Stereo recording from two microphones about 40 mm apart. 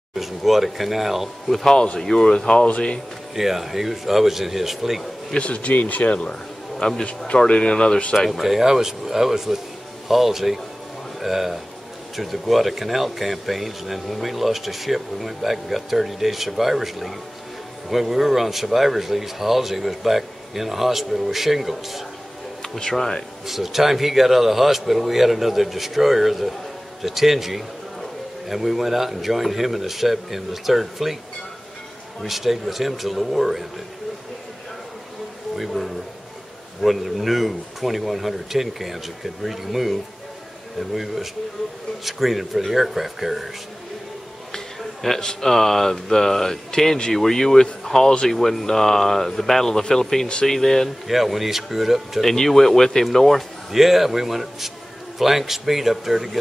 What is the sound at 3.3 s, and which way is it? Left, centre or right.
Speech, centre.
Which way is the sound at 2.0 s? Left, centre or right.
Centre.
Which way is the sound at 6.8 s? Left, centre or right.
Left.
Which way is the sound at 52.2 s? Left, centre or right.
Centre.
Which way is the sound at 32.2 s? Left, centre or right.
Centre.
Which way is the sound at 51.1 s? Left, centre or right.
Centre.